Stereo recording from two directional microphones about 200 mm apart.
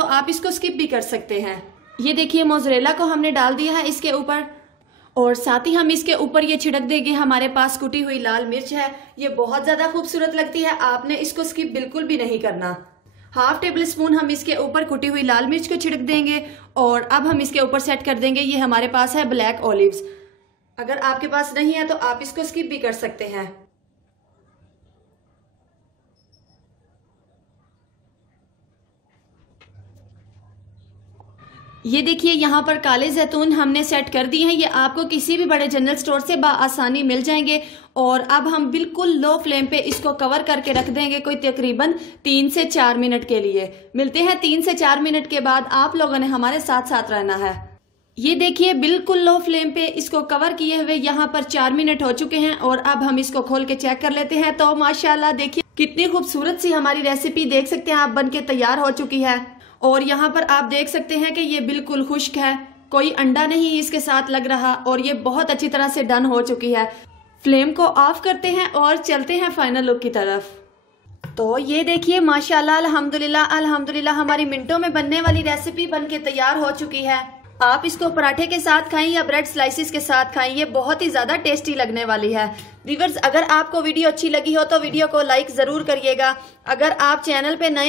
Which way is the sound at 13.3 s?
60° right (ahead or behind).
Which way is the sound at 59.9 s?
40° left (ahead or behind).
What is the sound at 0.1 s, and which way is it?
A woman's voice, 60° right (ahead or behind).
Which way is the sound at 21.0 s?
60° right (ahead or behind).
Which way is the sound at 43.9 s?
20° left (ahead or behind).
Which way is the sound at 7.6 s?
60° right (ahead or behind).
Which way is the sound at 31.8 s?
20° left (ahead or behind).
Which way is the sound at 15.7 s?
40° right (ahead or behind).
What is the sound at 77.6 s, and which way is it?
A woman's voice, centre (ahead or behind).